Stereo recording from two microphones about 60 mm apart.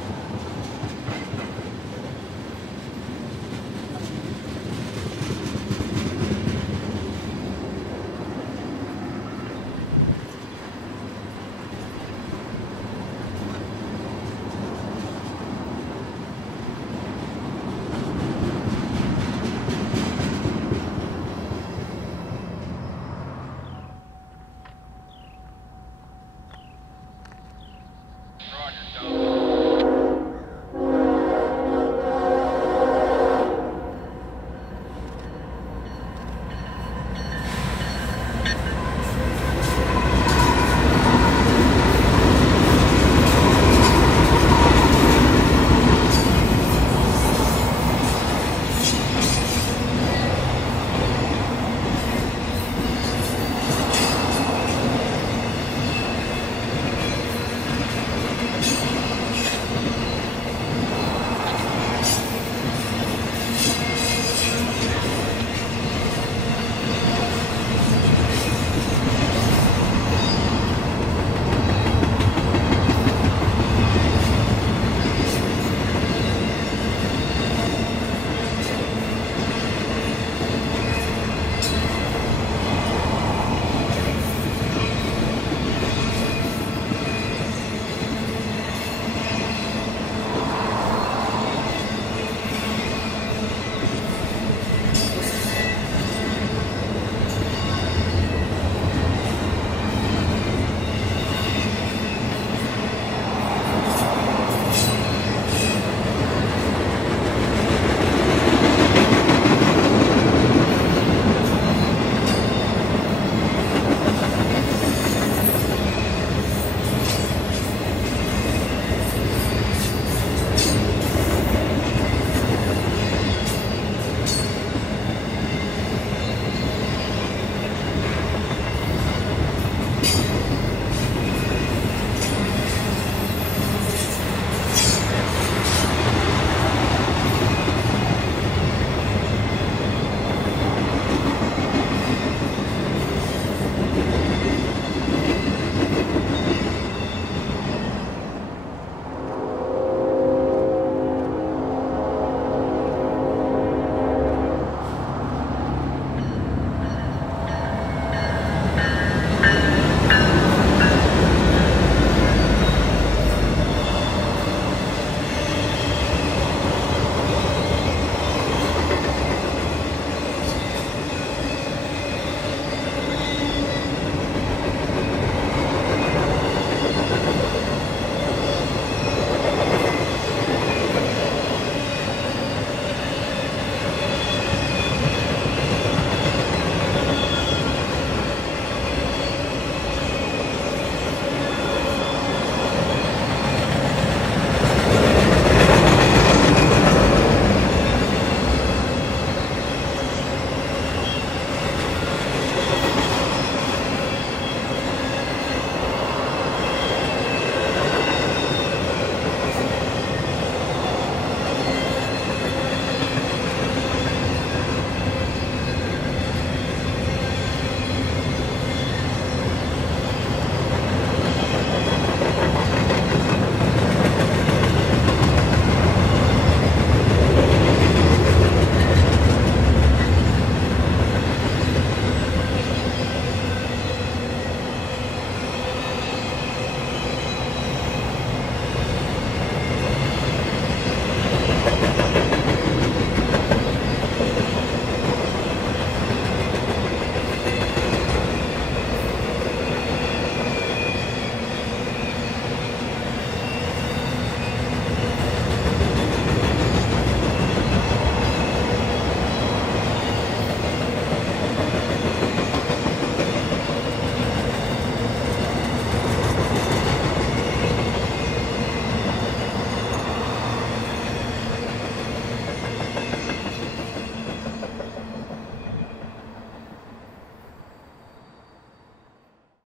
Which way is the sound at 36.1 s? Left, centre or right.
Right.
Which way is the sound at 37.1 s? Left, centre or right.
Centre.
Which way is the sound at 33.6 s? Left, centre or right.
Centre.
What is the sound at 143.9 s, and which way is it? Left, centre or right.
Train, left.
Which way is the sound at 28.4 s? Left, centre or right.
Right.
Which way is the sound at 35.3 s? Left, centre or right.
Centre.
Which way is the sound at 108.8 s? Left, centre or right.
Left.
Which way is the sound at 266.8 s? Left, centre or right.
Left.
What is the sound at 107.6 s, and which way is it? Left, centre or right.
Train, centre.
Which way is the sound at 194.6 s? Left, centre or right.
Centre.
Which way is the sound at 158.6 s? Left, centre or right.
Centre.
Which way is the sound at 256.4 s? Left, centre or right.
Left.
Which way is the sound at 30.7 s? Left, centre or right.
Centre.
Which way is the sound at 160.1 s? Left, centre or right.
Left.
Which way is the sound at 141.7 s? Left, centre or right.
Left.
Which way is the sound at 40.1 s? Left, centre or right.
Left.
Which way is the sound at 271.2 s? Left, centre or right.
Left.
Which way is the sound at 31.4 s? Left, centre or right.
Centre.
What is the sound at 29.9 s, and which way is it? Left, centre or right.
Train, centre.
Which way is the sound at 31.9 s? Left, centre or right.
Centre.